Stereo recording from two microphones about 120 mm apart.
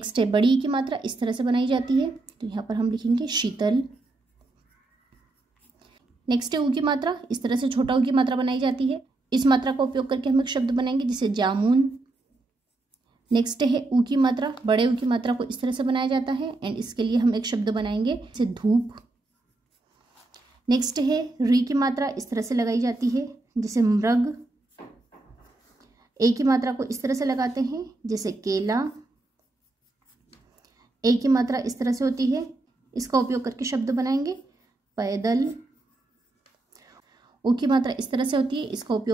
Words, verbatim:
Next है बड़ी की मात्रा इस तरह से बनाई जाती है, तो यहाँ पर हम लिखेंगे शीतल। नेक्स्ट है ऊ की मात्रा, इस तरह से छोटा ऊ की मात्रा बनाई जाती है। इस मात्रा का उपयोग करके हम एक शब्द बनाएंगे जिसे जामुन। नेक्स्ट है ऊ की मात्रा, बड़े ऊ की मात्रा को इस तरह से बनाया जाता है एंड इसके लिए हम एक शब्द बनाएंगे जिसे धूप। नेक्स्ट है री की मात्रा, इस तरह से लगाई जाती है जिसे मृग। ए की मात्रा को इस तरह से लगाते हैं जैसे केला। ए की मात्रा इस तरह से होती है, इसका उपयोग करके शब्द बनाएंगे पैदल। ओ की मात्रा इस तरह से होती है, इसका उपयोग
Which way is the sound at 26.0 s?
30° right (ahead or behind).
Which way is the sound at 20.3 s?
35° right (ahead or behind).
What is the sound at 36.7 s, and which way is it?
A woman's voice, 30° right (ahead or behind).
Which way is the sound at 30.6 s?
30° right (ahead or behind).